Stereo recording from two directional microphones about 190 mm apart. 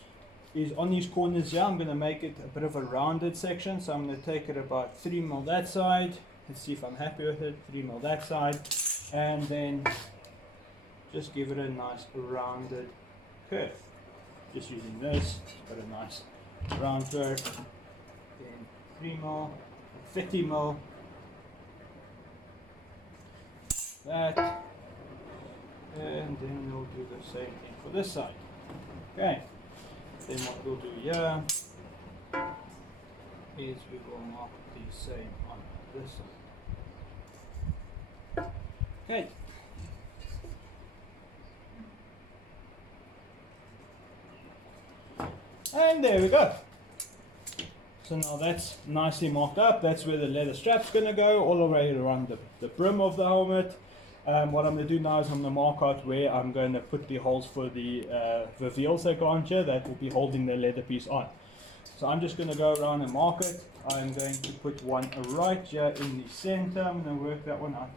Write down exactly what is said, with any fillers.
is on these corners here, I'm going to make it a bit of a rounded section. So I'm going to take it about three mil that side. Let's see if I'm happy with it. three mil that side. And then just give it a nice rounded curve. Just using this, it's got a nice round curve. Then three mil, thirty mil. That. And then we'll do the same thing for this side. Okay. Then what we'll do here is we will mark the same on this side. Okay. And there we go. So now that's nicely marked up. That's where the leather strap's going to go, all the way around the, the brim of the helmet. Um, what I'm going to do now is I'm going to mark out where I'm going to put the holes for the uh, reveals that go on here that will be holding the leather piece on. So I'm just going to go around and mark it. I'm going to put one right here in the center. I'm going to work that one out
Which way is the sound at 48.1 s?
35° left (ahead or behind).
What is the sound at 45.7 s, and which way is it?
Speech, 35° left (ahead or behind).